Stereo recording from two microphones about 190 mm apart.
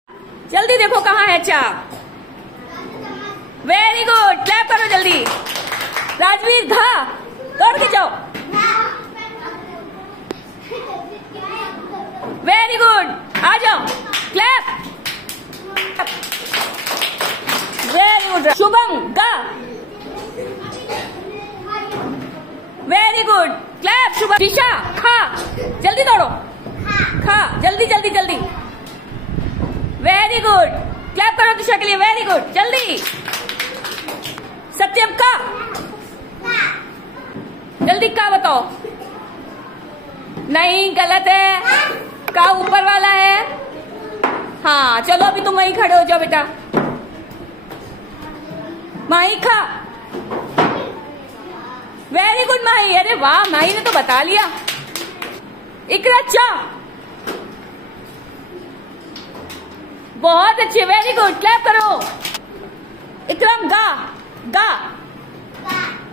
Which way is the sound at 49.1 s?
15° right (ahead or behind).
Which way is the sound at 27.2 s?
10° right (ahead or behind).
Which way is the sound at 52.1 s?
10° right (ahead or behind).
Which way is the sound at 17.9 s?
15° right (ahead or behind).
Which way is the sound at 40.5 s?
10° right (ahead or behind).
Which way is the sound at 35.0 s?
10° right (ahead or behind).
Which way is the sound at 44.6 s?
5° right (ahead or behind).